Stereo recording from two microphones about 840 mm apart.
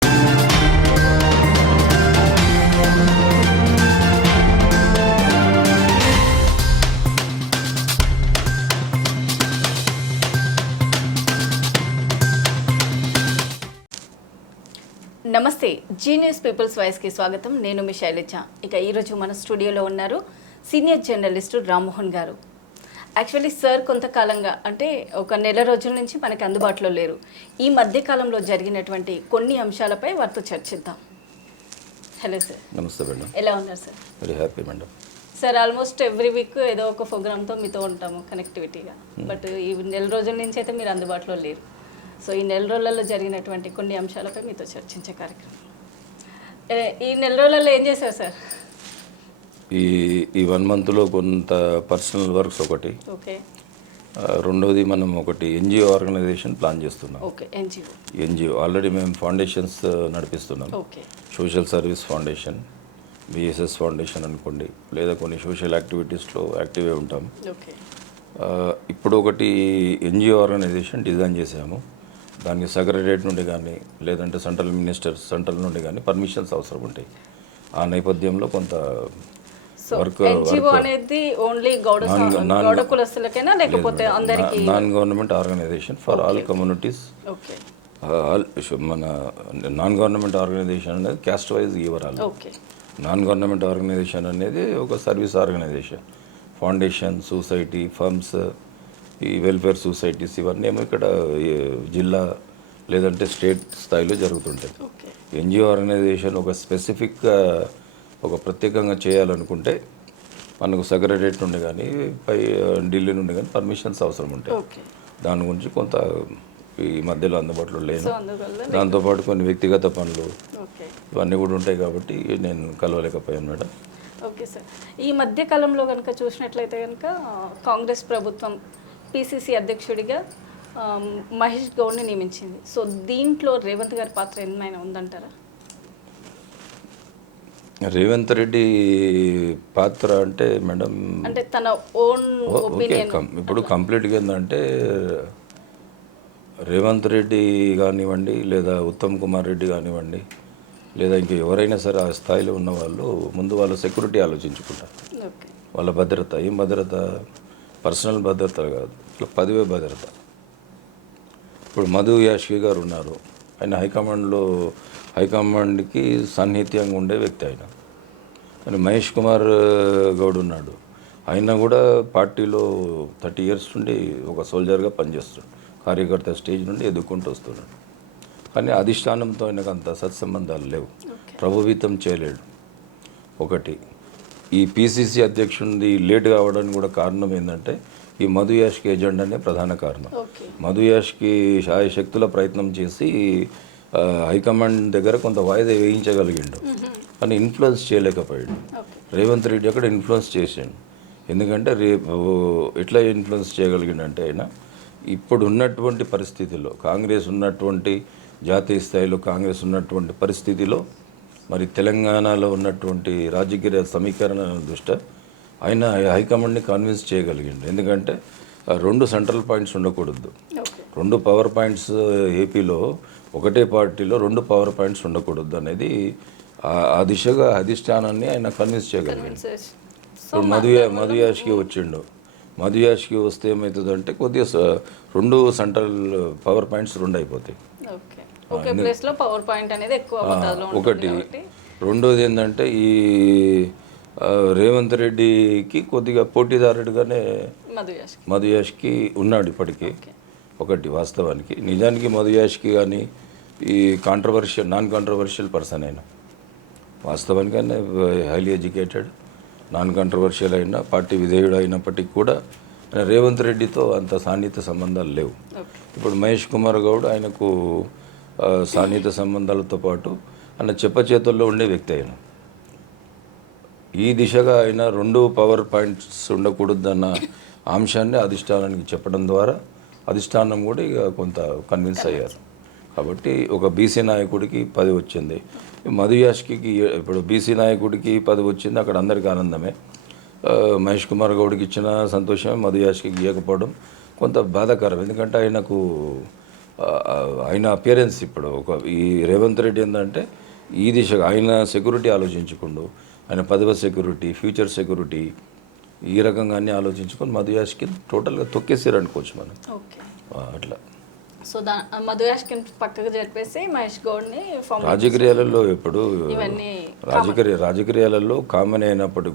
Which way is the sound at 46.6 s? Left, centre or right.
Left.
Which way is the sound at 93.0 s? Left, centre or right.
Right.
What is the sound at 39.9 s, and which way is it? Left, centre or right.
A woman's voice, left.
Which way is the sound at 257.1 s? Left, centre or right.
Right.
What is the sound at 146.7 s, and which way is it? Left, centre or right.
Speech, right.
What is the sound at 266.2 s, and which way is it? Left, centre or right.
Speech, right.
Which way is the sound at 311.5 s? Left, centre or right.
Left.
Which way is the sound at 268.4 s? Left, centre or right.
Right.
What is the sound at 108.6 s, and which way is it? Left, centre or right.
Speech, right.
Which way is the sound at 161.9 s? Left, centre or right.
Right.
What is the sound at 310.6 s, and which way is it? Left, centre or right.
Speech, right.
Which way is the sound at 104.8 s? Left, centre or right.
Left.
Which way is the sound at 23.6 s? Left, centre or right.
Left.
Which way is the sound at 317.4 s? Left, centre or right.
Right.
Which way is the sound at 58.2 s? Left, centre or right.
Right.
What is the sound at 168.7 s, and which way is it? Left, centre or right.
Speech, right.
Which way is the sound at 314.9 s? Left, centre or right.
Right.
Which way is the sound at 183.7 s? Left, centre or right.
Right.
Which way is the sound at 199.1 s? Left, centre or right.
Right.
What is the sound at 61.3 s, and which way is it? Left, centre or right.
Speech, right.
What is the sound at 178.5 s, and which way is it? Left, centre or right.
Speech, right.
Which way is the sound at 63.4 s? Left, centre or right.
Right.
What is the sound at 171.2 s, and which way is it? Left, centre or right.
Speech, right.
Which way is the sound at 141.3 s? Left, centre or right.
Left.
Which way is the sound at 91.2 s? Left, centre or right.
Right.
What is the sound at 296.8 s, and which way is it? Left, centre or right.
Speech, right.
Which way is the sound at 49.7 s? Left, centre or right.
Right.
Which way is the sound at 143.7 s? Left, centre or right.
Right.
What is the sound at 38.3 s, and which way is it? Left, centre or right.
A woman's voice, left.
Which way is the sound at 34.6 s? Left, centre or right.
Right.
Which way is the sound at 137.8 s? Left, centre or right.
Right.